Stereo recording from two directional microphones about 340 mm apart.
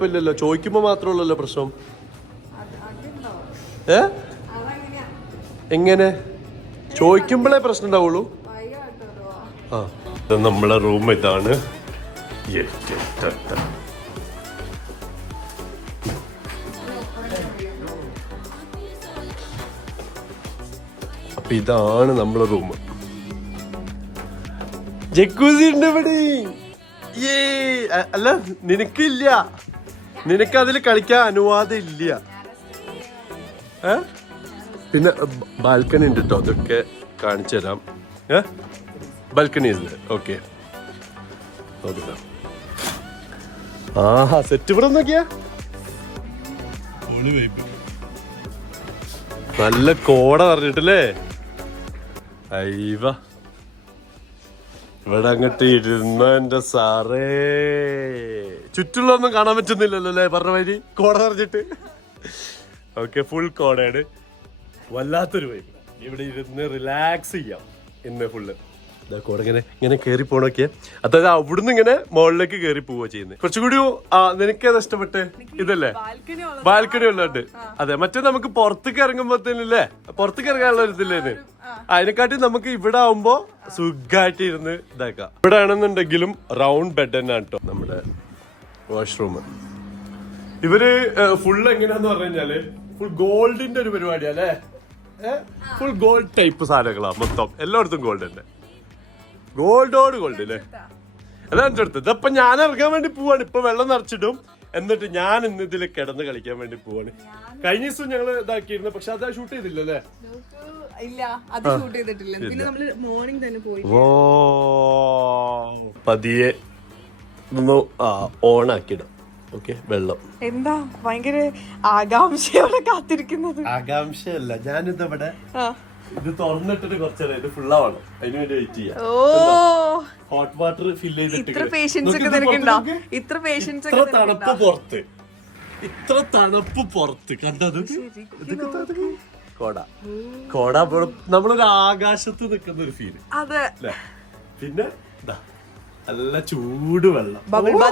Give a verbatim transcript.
ഇല്ലല്ലോ, ചോദിക്കുമ്പോ മാത്രമുള്ളല്ലോ പ്രശ്നം. ഏ എങ്ങനെ ചോദിക്കുമ്പോഴേ പ്രശ്നം ഉണ്ടാവുള്ളൂ. ആ ഇത് നമ്മളെ റൂം ഇതാണ്. അപ്പൊ ഇതാണ് നമ്മളെ റൂം. ജക്കൂസി ഉണ്ട് ഇവിടെ. ഏ അല്ല നിനക്കില്ല, നിനക്ക് അതിൽ കളിക്കാൻ അനുവാദം ഇല്ല. ഏ പിന്നെ ബാൽക്കണി ഉണ്ട് കേട്ടോ, അതൊക്കെ കാണിച്ചു തരാം. ഏ ബാൽക്കണി ഉണ്ട്. ഓക്കെ നോക്കാം. ആഹാ സെറ്റ് ഇവിടെ നോക്കിയാ നല്ല കോട പറഞ്ഞിട്ടല്ലേ. അയ്യവ ഇവിടെ അങ്ങോട്ട് ഇരുന്ന എന്റെ സാറേ, ചുറ്റുള്ളൊന്നും കാണാൻ പറ്റുന്നില്ലല്ലോ അല്ലേ പറഞ്ഞ മാതിരി കോട നിറഞ്ഞിട്ട്. Okay full കോടയാണ്. വല്ലാത്തൊരു വൈബ്. ഇവിടെ ഇരുന്ന് റിലാക്സ് ചെയ്യാം ഇന്ന് ഫുള്ള്. ഇതാ കോട ഇങ്ങനെ ഇങ്ങനെ കയറി പോണൊക്കെ, അതായത് അവിടുന്ന് ഇങ്ങനെ മുകളിലേക്ക് കയറി പോവുക ചെയ്യുന്നത്. കുറച്ചുകൂടി നിനക്ക് ഏതാ ഇഷ്ടപ്പെട്ട്? ഇതല്ലേ ബാൽക്കണി ഉള്ളതുണ്ട്. അതെ മറ്റേ നമുക്ക് പുറത്തേക്ക് ഇറങ്ങുമ്പോഴത്തേനല്ലേ, പുറത്തേക്ക് ഇറങ്ങാനുള്ള ഒരു ഇതില്ലേന്. അതിനെക്കാട്ടി നമുക്ക് ഇവിടെ ആവുമ്പോ സുഖമായിട്ട് ഇരുന്ന് ഇതാക്കാം. ഇവിടെ ആണെന്നുണ്ടെങ്കിലും റൗണ്ട് ബെഡ് തന്നെയാണ് കേട്ടോ നമ്മുടെ വാഷ്റൂം. ഇവര് ഫുൾ എങ്ങനെയാന്ന് പറഞ്ഞു കഴിഞ്ഞാല് ഫുൾ ഗോൾഡിന്റെ ഒരു പരിപാടിയാ അല്ലേ. ഫുൾ ഗോൾഡ് ടൈപ്പ് സാധനങ്ങളാ മൊത്തം, എല്ലായിടത്തും ഗോൾഡ് തന്നെ. ഗോൾഡോട് ഗോൾഡ് അല്ലേ. അതാണ് എടുത്തത്. ഇതപ്പൊ ഞാൻ ഇറങ്ങാൻ വേണ്ടി പോവാണ്. ഇപ്പൊ വെള്ളം നിറച്ചിടും, എന്നിട്ട് ഞാൻ ഇന്ന് ഇതിൽ കിടന്ന് കളിക്കാൻ വേണ്ടി പോവാണ്. കഴിഞ്ഞ ദിവസം ഞങ്ങള് ഇതാക്കിയിരുന്നു, പക്ഷെ അത് ഷൂട്ട് ചെയ്തില്ല അല്ലേ. പതിയെ ഒന്ന് ഓണാക്കിടും. ഓക്കെ വെള്ളം എന്താ ഭയങ്കര ആകാംക്ഷയോടെ കാത്തിരിക്കുന്നത്. ആകാംക്ഷയല്ല, ഞാനിത് ഇവിടെ ഇത് തുറന്നിട്ടിട്ട് കുറച്ചേരം ഇത് ഫുള്ളാവണം, അതിന് വേണ്ടി വെയിറ്റ് ചെയ്യാം. ഹോട്ട് വാട്ടർ ഫില്ല് ചെയ്തിട്ട് ഇത്ര പേഷ്യൻസ് ഇത്ര തണുപ്പ് പുറത്ത്, ഇത്ര തണുപ്പ് പുറത്ത് കണ്ടത്. കോട കോട നമ്മളൊരു ആകാശത്ത് നിൽക്കുന്ന ഒരു ഫീല്. അതെ. പിന്നെ നല്ല ചൂട് വെള്ളം.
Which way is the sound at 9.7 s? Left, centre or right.
Centre.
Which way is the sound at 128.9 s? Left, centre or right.
Centre.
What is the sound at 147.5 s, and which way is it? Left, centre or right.
A woman's voice, centre.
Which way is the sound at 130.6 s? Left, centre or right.
Centre.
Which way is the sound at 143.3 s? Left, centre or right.
Centre.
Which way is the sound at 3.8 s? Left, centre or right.
Centre.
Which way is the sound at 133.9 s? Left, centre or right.
Right.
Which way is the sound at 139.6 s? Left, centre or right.
Centre.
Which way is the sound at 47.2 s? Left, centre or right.
Right.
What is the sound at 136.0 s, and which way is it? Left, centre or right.
Speech, right.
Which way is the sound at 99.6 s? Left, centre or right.
Centre.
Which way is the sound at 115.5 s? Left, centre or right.
Centre.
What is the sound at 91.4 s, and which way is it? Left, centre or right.
A man's voice, left.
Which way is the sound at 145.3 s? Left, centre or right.
Left.